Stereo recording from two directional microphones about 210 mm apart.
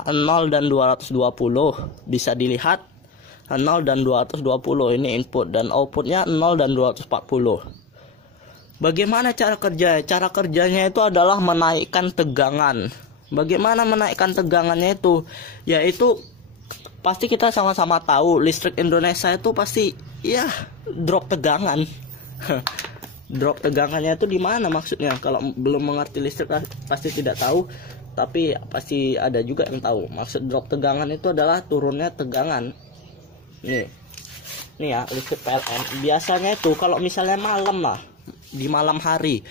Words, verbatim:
nol dan dua ratus dua puluh. Bisa dilihat nol dan dua ratus dua puluh ini input dan outputnya nol dan dua ratus empat puluh. Bagaimana cara kerja? Cara kerjanya itu adalah menaikkan tegangan. Bagaimana menaikkan tegangannya itu? Yaitu pasti kita sama-sama tahu listrik Indonesia itu pasti ya drop tegangan. Drop tegangannya itu di mana maksudnya? Kalau belum mengerti listrik pasti tidak tahu, tapi pasti ada juga yang tahu. Maksud drop tegangan itu adalah turunnya tegangan. Nih. Nih ya, listrik P L N. Biasanya itu kalau misalnya malam lah, di malam hari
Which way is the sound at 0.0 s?
25° left (ahead or behind).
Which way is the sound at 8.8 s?
45° left (ahead or behind).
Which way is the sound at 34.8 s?
35° left (ahead or behind).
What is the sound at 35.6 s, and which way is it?
Speech, 10° left (ahead or behind).